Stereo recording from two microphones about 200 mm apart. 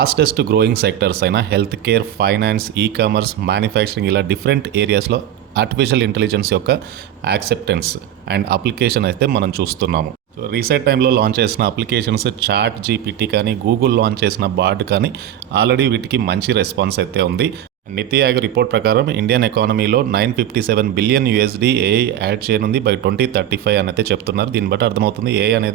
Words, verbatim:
Fastest growing sectors అయిన health care, finance, e commerce, manufacturing ఇలా different ఏరియాస్లో artificial intelligence యొక్క యాక్సెప్టెన్స్ అండ్ అప్లికేషన్ అయితే మనం చూస్తున్నాము. సో రీసెంట్ టైంలో లాంచ్ చేసిన అప్లికేషన్స్ చాట్ జీపీటీ కానీ, గూగుల్ లాంచ్ చేసిన బార్డ్ కానీ ఆల్రెడీ వీటికి మంచి రెస్పాన్స్ అయితే ఉంది. నీతి ఆయోగ్ రిపోర్ట్ ప్రకారం ఇండియన్ ఎకానమీలో nine fifty seven billion USD AI add చేయనుంది బై ట్వంటీ థర్టీ ఫైవ్ అని అయితే చెప్తున్నారు. దీన్ని బట్టి అర్థమవుతుంది ఏఐ అనేది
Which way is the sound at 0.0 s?
50° right (ahead or behind).